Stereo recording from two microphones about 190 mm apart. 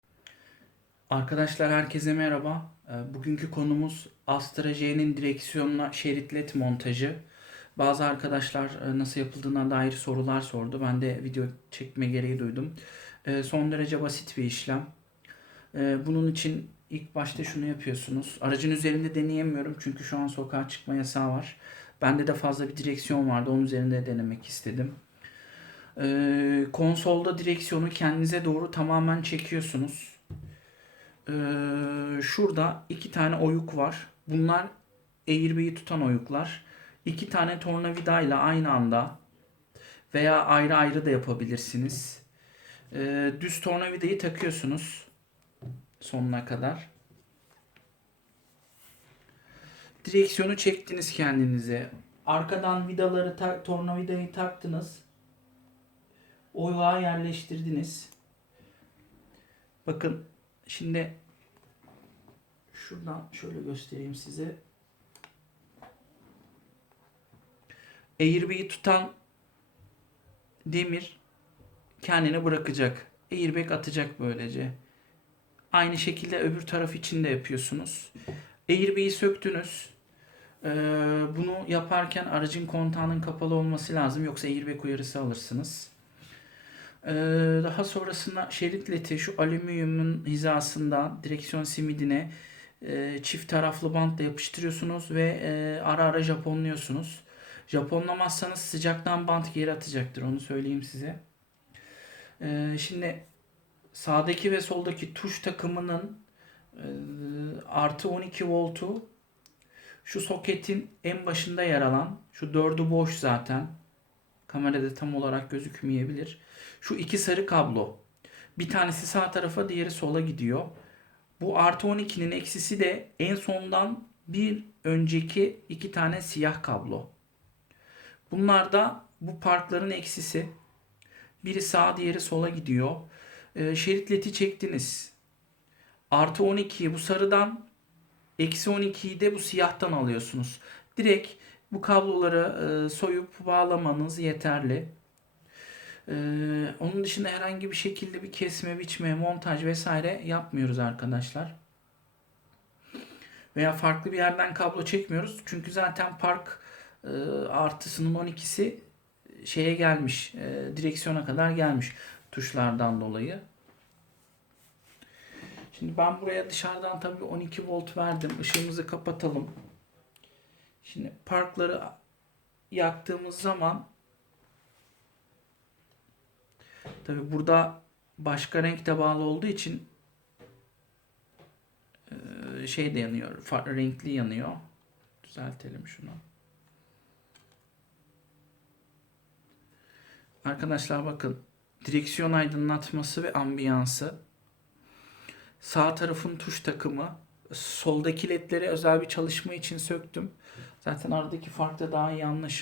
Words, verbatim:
Arkadaşlar herkese merhaba. Bugünkü konumuz Astra J'nin direksiyonla şerit led montajı. Bazı arkadaşlar nasıl yapıldığına dair sorular sordu. Ben de video çekme gereği duydum. Son derece basit bir işlem. Bunun için ilk başta şunu yapıyorsunuz. Aracın üzerinde deneyemiyorum çünkü şu an sokağa çıkma yasağı var. Bende de fazla bir direksiyon vardı. Onun üzerinde denemek istedim. Konsolda direksiyonu kendinize doğru tamamen çekiyorsunuz. Ee, şurada iki tane oyuk var. Bunlar airbag'i tutan oyuklar. İki tane tornavidayla aynı anda veya ayrı ayrı da yapabilirsiniz. Ee, düz tornavidayı takıyorsunuz sonuna kadar. Direksiyonu çektiniz kendinize. Arkadan vidaları ta- tornavidayı taktınız. Oyuğa yerleştirdiniz. Bakın. Şimdi şuradan şöyle göstereyim size. Airbag'i tutan demir kendini bırakacak. Airbag atacak böylece. Aynı şekilde öbür taraf için de yapıyorsunuz. Airbag'i söktünüz. Ee, bunu yaparken aracın kontağının kapalı olması lazım. Yoksa airbag uyarısı alırsınız. Daha sonrasında şerit ledi şu alüminyumun hizasında direksiyon simidine çift taraflı bantla yapıştırıyorsunuz ve ara ara japonluyorsunuz. Japonlamazsanız sıcaktan bant geri atacaktır, onu söyleyeyim size. Şimdi sağdaki ve soldaki tuş takımının artı on iki voltu şu soketin en başında yer alan, şu dördü boş zaten. Kamerada tam olarak gözükmeyebilir. Şu iki sarı kablo. Bir tanesi sağ tarafa, diğeri sola gidiyor. Bu artı on ikinin eksisi de en sondan bir önceki iki tane siyah kablo. Bunlar da bu parkların eksisi. Biri sağa, diğeri sola gidiyor. Ee, şerit ledi çektiniz. Artı on ikiyi bu sarıdan, eksi on ikiyi de bu siyahtan alıyorsunuz. Direkt bu kabloları e, soyup bağlamanız yeterli. Ee, onun dışında herhangi bir şekilde bir kesme, biçme, montaj vesaire yapmıyoruz arkadaşlar. Veya farklı bir yerden kablo çekmiyoruz. Çünkü zaten park e, artısının on ikisi şeye gelmiş. E, direksiyona kadar gelmiş tuşlardan dolayı. Şimdi ben buraya dışarıdan tabii on iki volt verdim. Işığımızı kapatalım. Şimdi parkları yaktığımız zaman tabi burada başka renk de bağlı olduğu için şey de yanıyor, renkli yanıyor. Düzeltelim şunu. Arkadaşlar bakın, direksiyon aydınlatması ve ambiyansı. Sağ tarafın tuş takımı. Soldaki ledleri özel bir çalışma için söktüm. Zaten aradaki fark da daha iyi anlaşılıyor.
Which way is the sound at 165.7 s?
50° left (ahead or behind).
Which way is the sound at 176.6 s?
55° left (ahead or behind).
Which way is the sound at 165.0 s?
60° left (ahead or behind).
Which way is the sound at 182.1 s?
60° left (ahead or behind).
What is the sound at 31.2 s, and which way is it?
Speech, 55° left (ahead or behind).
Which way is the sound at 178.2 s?
55° left (ahead or behind).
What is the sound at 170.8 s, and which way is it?
Speech, 50° left (ahead or behind).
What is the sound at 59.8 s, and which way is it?
Speech, 50° left (ahead or behind).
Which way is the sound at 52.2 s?
45° left (ahead or behind).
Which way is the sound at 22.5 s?
50° left (ahead or behind).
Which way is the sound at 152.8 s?
50° left (ahead or behind).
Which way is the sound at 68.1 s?
50° left (ahead or behind).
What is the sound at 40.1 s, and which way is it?
Speech, 55° left (ahead or behind).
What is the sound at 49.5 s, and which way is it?
Speech, 60° left (ahead or behind).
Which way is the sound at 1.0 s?
50° left (ahead or behind).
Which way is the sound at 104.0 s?
50° left (ahead or behind).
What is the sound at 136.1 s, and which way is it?
Speech, 55° left (ahead or behind).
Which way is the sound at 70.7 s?
50° left (ahead or behind).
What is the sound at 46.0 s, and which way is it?
Speech, 55° left (ahead or behind).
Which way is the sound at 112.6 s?
50° left (ahead or behind).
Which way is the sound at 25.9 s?
50° left (ahead or behind).